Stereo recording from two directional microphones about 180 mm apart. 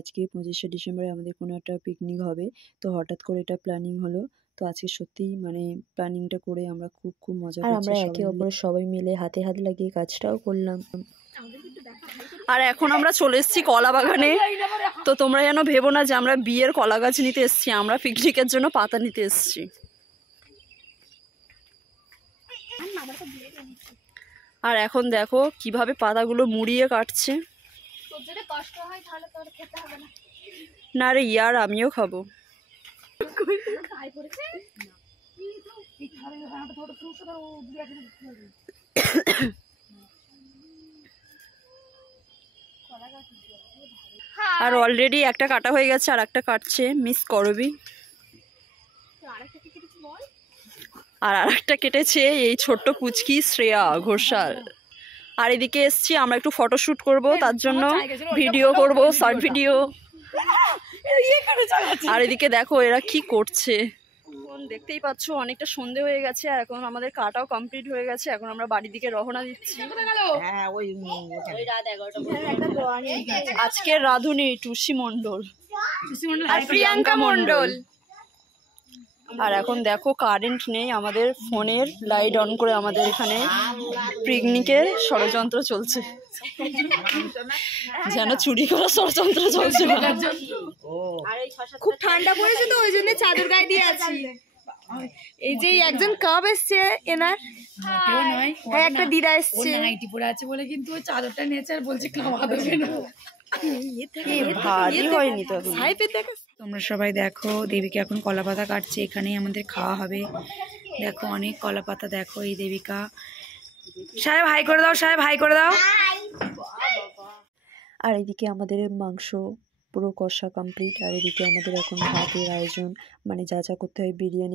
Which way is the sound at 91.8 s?
35° left (ahead or behind).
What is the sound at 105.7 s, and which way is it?
Speech, 30° left (ahead or behind).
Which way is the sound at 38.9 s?
10° left (ahead or behind).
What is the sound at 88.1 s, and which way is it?
Speech, 35° left (ahead or behind).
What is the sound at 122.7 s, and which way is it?
Speech, 30° right (ahead or behind).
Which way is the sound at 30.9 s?
Centre (ahead or behind).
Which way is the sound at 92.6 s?
45° left (ahead or behind).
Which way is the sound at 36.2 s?
Centre (ahead or behind).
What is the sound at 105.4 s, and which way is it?
Speech, 5° left (ahead or behind).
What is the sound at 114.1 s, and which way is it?
Speech, 5° left (ahead or behind).